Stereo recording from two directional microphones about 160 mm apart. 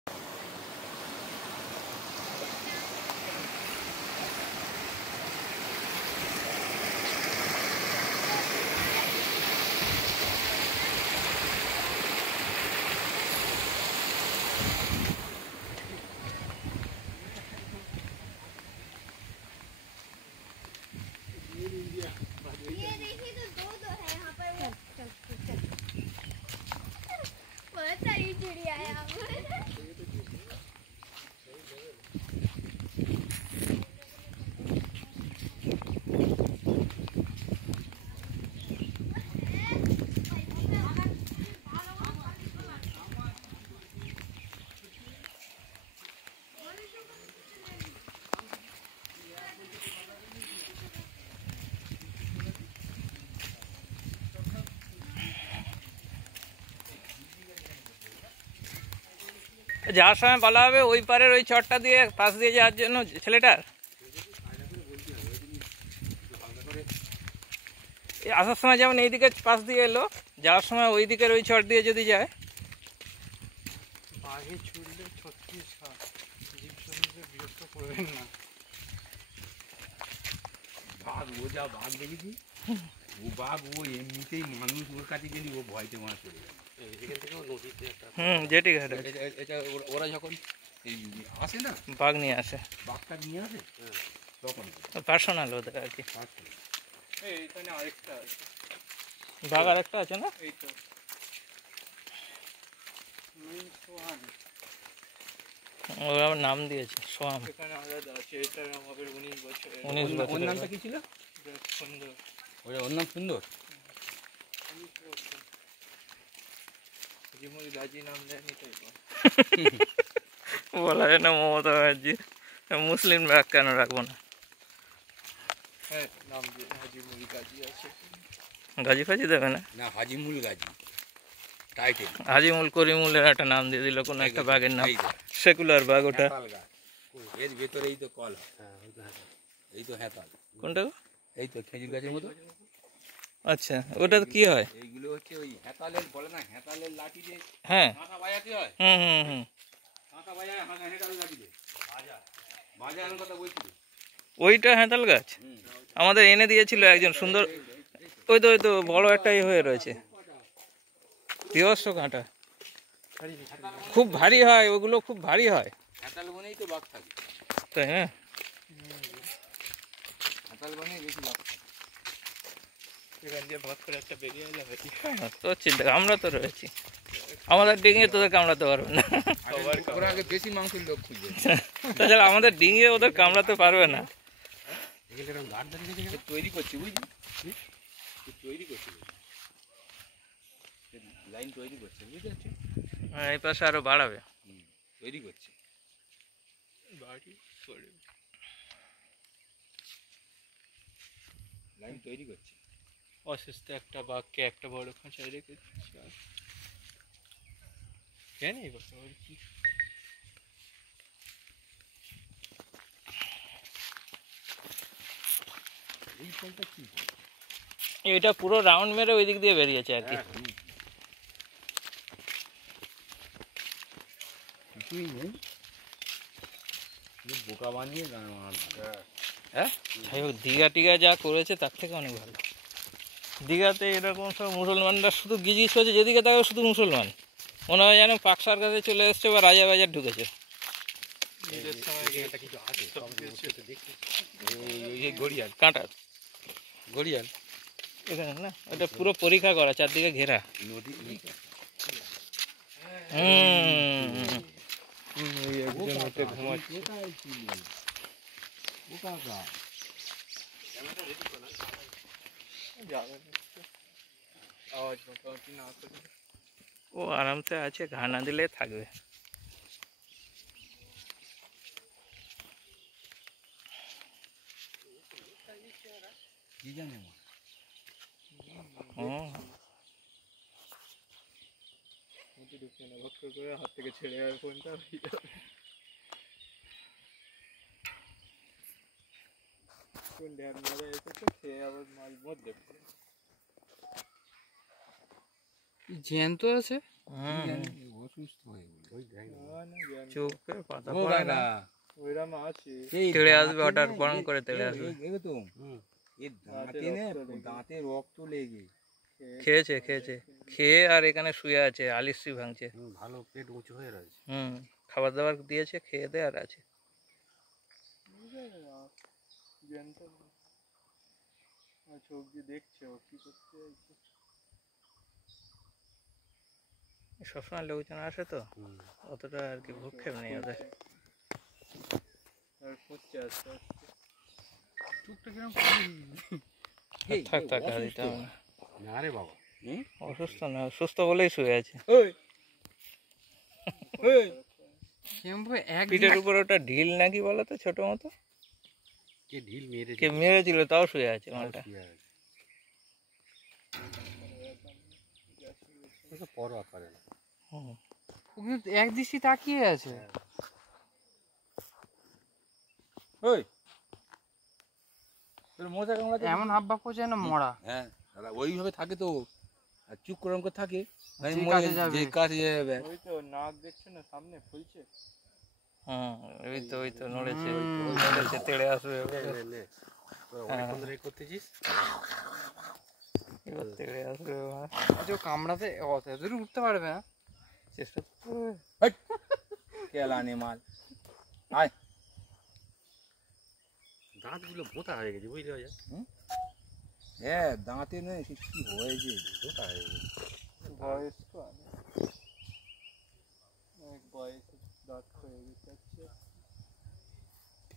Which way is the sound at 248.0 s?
45° left (ahead or behind).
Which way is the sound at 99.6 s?
35° left (ahead or behind).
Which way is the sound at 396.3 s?
90° right.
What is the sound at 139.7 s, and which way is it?
Speech, 45° right (ahead or behind).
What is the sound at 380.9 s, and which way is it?
Speech, 10° left (ahead or behind).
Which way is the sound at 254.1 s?
25° left (ahead or behind).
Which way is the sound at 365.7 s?
Centre (ahead or behind).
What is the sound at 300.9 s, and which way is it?
Speech, 90° left.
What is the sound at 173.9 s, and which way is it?
Speech, 40° left (ahead or behind).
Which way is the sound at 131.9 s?
20° left (ahead or behind).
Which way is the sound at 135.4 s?
10° right (ahead or behind).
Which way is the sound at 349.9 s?
15° right (ahead or behind).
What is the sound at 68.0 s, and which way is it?
Speech, 15° left (ahead or behind).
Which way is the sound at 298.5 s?
70° left (ahead or behind).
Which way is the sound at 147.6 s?
30° left (ahead or behind).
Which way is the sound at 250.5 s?
65° left (ahead or behind).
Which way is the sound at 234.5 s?
40° left (ahead or behind).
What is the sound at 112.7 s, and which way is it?
Speech, 75° left (ahead or behind).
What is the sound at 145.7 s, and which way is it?
Speech, 35° left (ahead or behind).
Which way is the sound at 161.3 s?
15° right (ahead or behind).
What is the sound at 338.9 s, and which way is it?
Speech, 35° right (ahead or behind).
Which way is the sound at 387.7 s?
20° left (ahead or behind).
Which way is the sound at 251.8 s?
40° left (ahead or behind).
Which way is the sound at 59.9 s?
15° left (ahead or behind).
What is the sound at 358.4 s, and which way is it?
Speech, 50° left (ahead or behind).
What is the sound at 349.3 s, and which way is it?
Speech, 45° right (ahead or behind).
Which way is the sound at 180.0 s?
75° left (ahead or behind).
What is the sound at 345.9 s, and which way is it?
Speech, 10° right (ahead or behind).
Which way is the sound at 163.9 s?
30° right (ahead or behind).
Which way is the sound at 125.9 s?
65° left (ahead or behind).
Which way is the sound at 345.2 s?
75° left (ahead or behind).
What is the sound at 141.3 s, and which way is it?
Speech, 50° left (ahead or behind).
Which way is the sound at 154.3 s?
5° left (ahead or behind).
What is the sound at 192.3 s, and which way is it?
Speech, 40° left (ahead or behind).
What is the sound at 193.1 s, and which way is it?
Speech, 15° left (ahead or behind).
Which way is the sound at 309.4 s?
25° left (ahead or behind).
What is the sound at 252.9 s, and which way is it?
Speech, 50° left (ahead or behind).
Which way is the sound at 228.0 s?
40° left (ahead or behind).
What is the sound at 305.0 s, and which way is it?
Speech, 85° left.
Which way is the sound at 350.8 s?
5° right (ahead or behind).